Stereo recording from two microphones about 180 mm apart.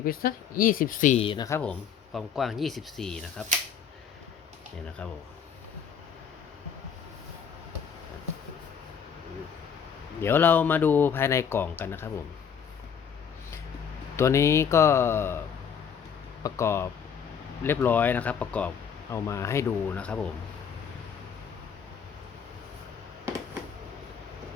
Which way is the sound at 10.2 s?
10° left (ahead or behind).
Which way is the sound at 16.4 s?
20° left (ahead or behind).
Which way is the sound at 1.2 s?
30° left (ahead or behind).